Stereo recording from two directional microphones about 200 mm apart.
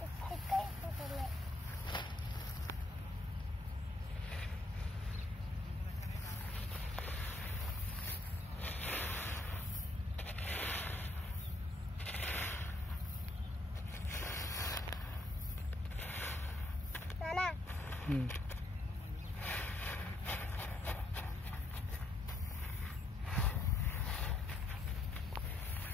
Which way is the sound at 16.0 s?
10° left (ahead or behind).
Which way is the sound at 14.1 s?
15° left (ahead or behind).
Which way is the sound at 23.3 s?
5° left (ahead or behind).